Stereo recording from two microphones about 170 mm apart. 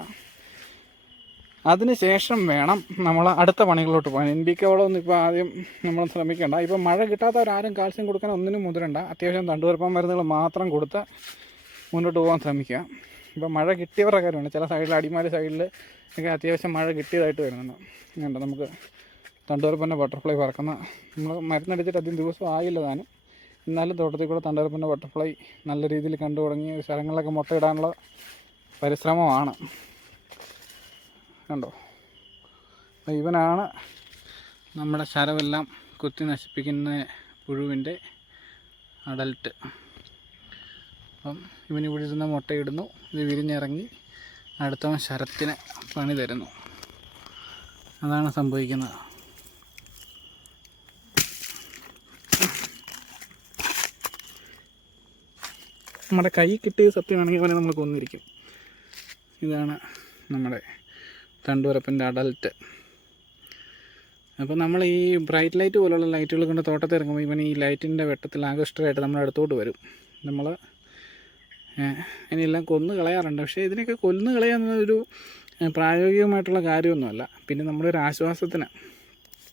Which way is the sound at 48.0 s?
25° right (ahead or behind).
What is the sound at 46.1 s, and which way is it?
Speech, 30° right (ahead or behind).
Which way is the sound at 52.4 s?
40° left (ahead or behind).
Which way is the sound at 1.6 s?
35° right (ahead or behind).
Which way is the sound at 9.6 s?
35° right (ahead or behind).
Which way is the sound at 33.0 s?
25° right (ahead or behind).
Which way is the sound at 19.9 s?
35° right (ahead or behind).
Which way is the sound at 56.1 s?
30° right (ahead or behind).